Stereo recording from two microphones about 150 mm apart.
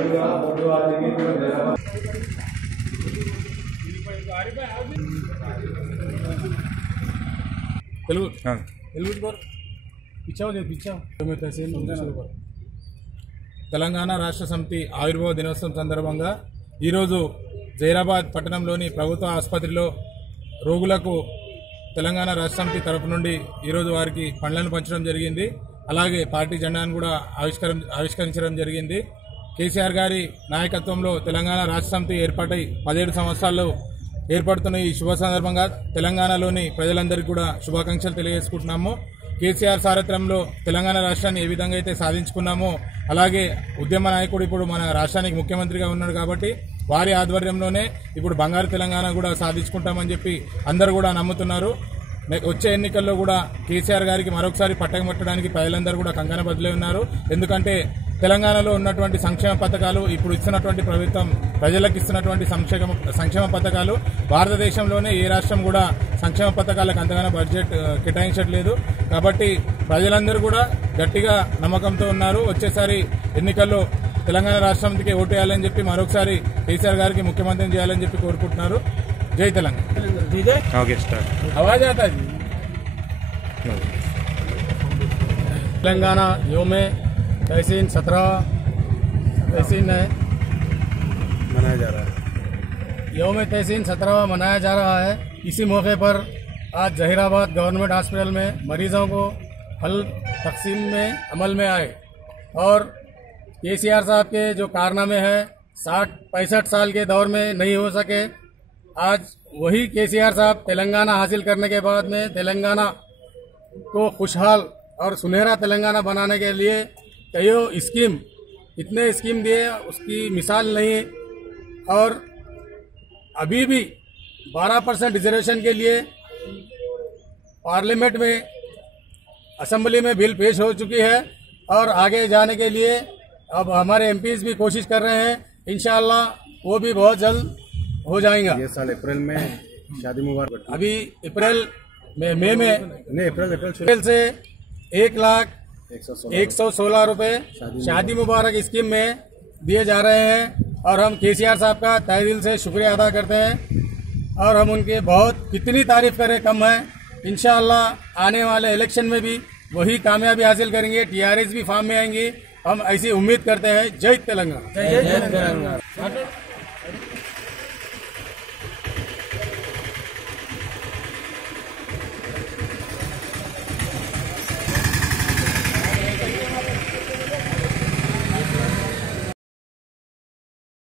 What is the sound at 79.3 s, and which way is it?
Speech, 5° left (ahead or behind).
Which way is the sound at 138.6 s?
85° left.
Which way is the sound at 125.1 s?
50° left (ahead or behind).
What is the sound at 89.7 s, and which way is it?
Speech, 50° left (ahead or behind).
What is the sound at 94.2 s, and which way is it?
Music, 50° left (ahead or behind).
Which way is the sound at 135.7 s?
50° left (ahead or behind).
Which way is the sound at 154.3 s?
45° left (ahead or behind).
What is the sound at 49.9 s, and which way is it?
A man's voice, centre (ahead or behind).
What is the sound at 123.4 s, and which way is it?
A man's voice, 10° left (ahead or behind).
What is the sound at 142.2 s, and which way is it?
Speech, 45° left (ahead or behind).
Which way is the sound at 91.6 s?
70° left (ahead or behind).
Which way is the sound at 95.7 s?
15° left (ahead or behind).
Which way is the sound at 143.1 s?
85° left.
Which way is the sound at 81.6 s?
20° right (ahead or behind).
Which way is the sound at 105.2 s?
10° left (ahead or behind).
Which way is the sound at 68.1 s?
40° left (ahead or behind).